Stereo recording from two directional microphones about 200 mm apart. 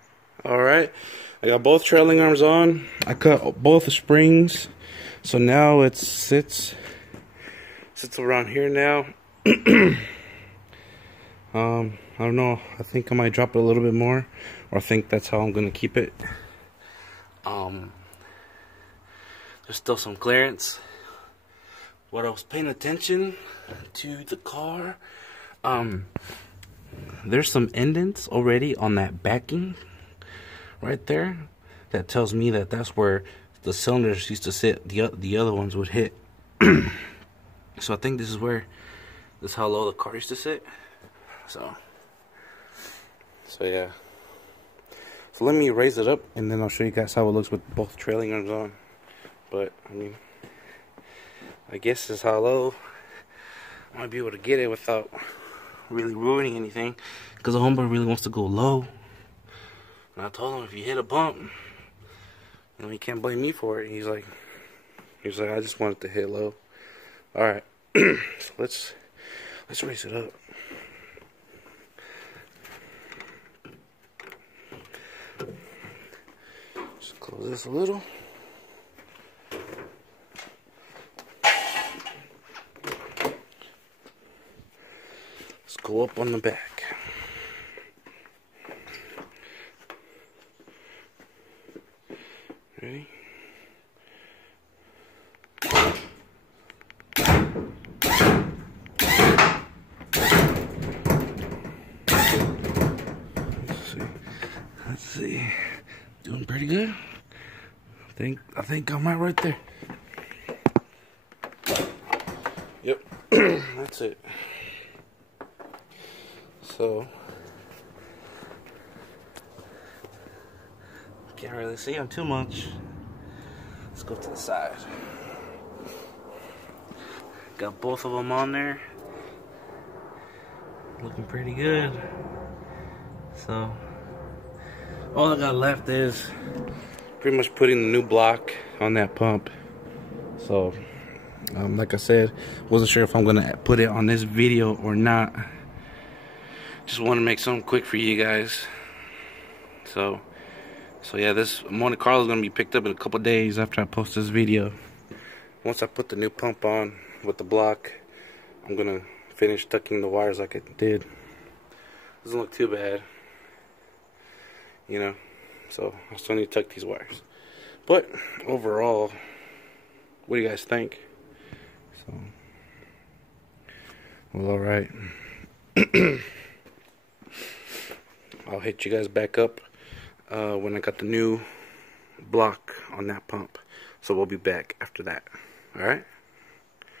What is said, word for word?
Alright, I got both trailing arms on. I cut both the springs, so now it sits sits around here now. um, I don't know, I think I might drop it a little bit more, or I think that's how I'm gonna keep it. Um, there's still some clearance. What I was paying attention to the car, um, there's some indents already on that backing right there. That tells me that that's where the cylinders used to sit. The the other ones would hit. So I think this is where this is how low the car used to sit. So, so yeah. So let me raise it up, and then I'll show you guys how it looks with both trailing arms on. But I mean, I guess this is how low I might be able to get it without really ruining anything, because the homeboy really wants to go low. And I told him, if you hit a bump, you know, he can't blame me for it. He's like, he's like, I just wanted to hit low. All right, so let's let's raise it up. Just close this a little. Let's go up on the back. Ready? Let's see. Let's see. Doing pretty good. I think I think I'm right there. Yep. That's it. So can't really see them too much. Let's go to the side. Got both of them on there. Looking pretty good. So all I got left is pretty much putting the new block on that pump. So um, like I said, wasn't sure if I'm gonna put it on this video or not. Just want to make something quick for you guys. So So yeah, this Monte Carlo is going to be picked up in a couple days after I post this video. Once I put the new pump on with the block, I'm going to finish tucking the wires like I did. Doesn't look too bad, you know, so I still need to tuck these wires. But overall, what do you guys think? So, well, alright. I'll hit you guys back up Uh, when I got the new block on that pump. So we'll be back after that. Alright?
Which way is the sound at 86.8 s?
15° right (ahead or behind).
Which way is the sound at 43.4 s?
20° left (ahead or behind).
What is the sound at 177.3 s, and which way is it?
Sniff, centre (ahead or behind).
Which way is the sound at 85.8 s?
20° right (ahead or behind).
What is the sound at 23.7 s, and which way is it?
Speech, 25° left (ahead or behind).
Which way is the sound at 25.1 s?
10° left (ahead or behind).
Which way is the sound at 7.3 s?
10° right (ahead or behind).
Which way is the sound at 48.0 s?
Centre (ahead or behind).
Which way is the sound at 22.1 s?
35° left (ahead or behind).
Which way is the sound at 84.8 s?
15° right (ahead or behind).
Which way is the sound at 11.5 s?
5° right (ahead or behind).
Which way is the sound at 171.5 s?
10° left (ahead or behind).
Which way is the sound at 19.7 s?
5° left (ahead or behind).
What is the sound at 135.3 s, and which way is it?
Speech, centre (ahead or behind).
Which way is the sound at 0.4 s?
15° right (ahead or behind).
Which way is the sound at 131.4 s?
40° left (ahead or behind).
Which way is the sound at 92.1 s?
10° right (ahead or behind).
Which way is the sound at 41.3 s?
15° left (ahead or behind).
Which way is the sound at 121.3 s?
Centre (ahead or behind).